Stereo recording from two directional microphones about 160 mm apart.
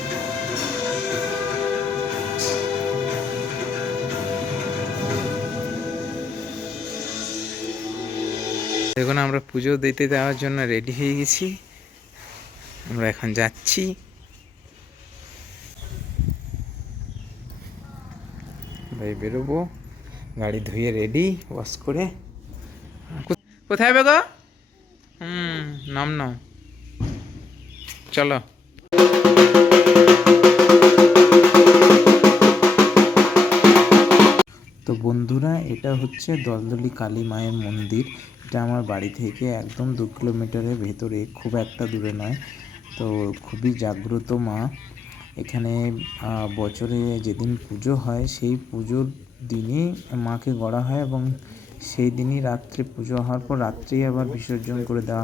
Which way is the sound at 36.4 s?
15° left (ahead or behind).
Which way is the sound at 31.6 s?
10° left (ahead or behind).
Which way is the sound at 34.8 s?
20° left (ahead or behind).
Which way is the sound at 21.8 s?
10° left (ahead or behind).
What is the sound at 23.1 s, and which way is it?
Speech, 5° right (ahead or behind).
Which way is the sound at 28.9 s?
Centre (ahead or behind).